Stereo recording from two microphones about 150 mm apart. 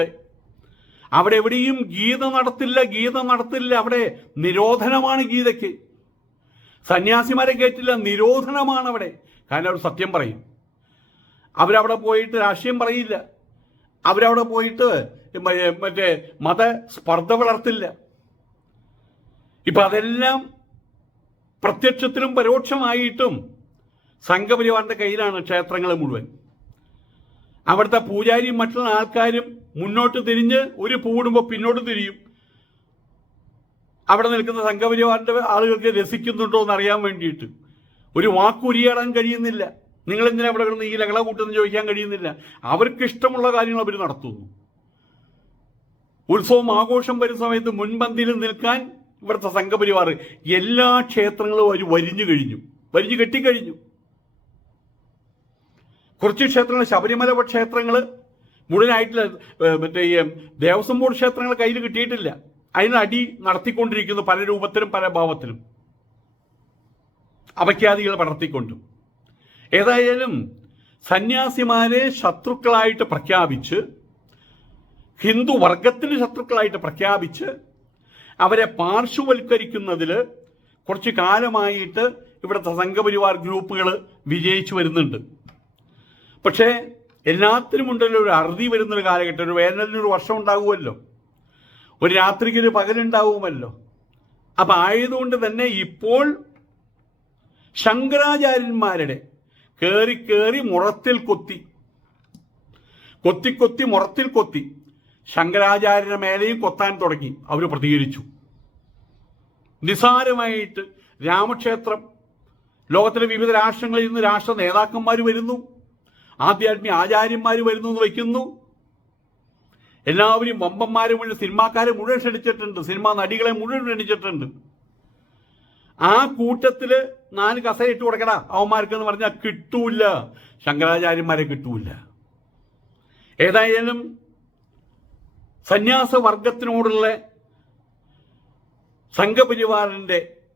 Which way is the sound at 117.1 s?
15° left (ahead or behind).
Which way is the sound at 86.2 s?
15° left (ahead or behind).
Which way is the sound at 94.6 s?
10° left (ahead or behind).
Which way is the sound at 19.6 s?
10° left (ahead or behind).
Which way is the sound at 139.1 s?
10° left (ahead or behind).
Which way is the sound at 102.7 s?
10° left (ahead or behind).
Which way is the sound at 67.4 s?
Centre (ahead or behind).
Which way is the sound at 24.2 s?
5° left (ahead or behind).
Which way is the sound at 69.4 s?
10° left (ahead or behind).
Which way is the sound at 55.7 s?
5° left (ahead or behind).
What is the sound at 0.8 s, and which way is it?
A man's voice, 10° left (ahead or behind).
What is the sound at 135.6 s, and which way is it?
A man's voice, 15° left (ahead or behind).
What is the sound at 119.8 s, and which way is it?
A man's voice, 10° left (ahead or behind).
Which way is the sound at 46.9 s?
10° left (ahead or behind).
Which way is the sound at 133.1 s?
5° left (ahead or behind).